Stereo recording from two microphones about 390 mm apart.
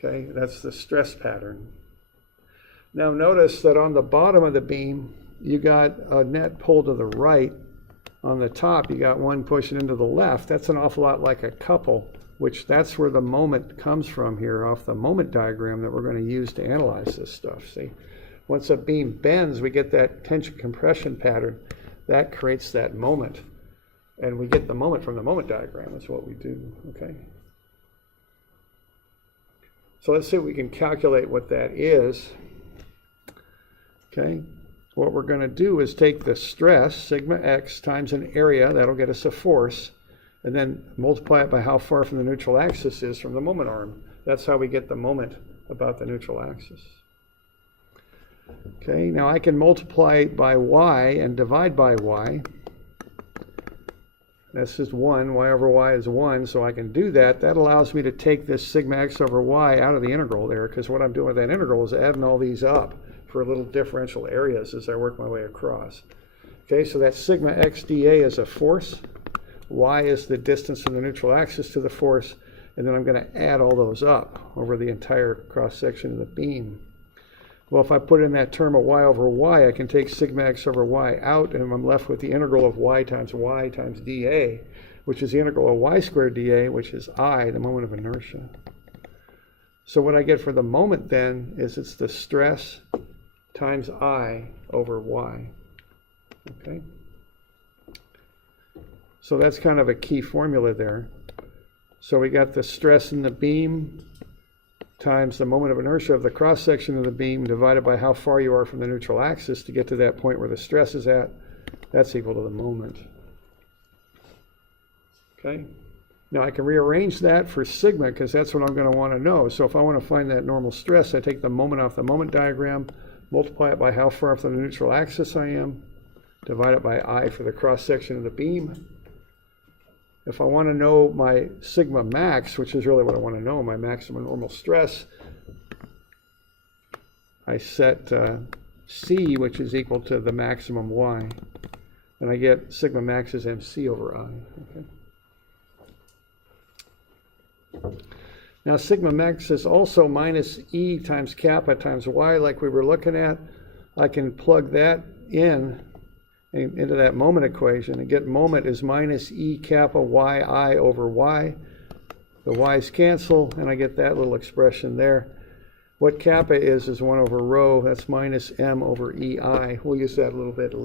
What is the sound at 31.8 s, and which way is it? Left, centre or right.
Speech, right.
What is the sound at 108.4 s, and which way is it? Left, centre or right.
Speech, right.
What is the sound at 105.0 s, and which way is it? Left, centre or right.
Speech, right.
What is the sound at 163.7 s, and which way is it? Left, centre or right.
Speech, right.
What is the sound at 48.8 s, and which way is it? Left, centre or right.
Speech, right.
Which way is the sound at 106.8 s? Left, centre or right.
Right.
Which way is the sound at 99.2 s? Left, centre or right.
Right.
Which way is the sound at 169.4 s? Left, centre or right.
Right.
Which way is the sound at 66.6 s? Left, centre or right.
Right.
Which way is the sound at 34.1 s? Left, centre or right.
Right.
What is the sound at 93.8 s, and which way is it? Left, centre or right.
Speech, right.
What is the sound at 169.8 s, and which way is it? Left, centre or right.
Speech, right.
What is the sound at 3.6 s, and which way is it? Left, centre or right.
Speech, right.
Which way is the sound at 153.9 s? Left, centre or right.
Right.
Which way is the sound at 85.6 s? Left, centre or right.
Right.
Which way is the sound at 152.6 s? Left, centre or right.
Right.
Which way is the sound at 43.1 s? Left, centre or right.
Right.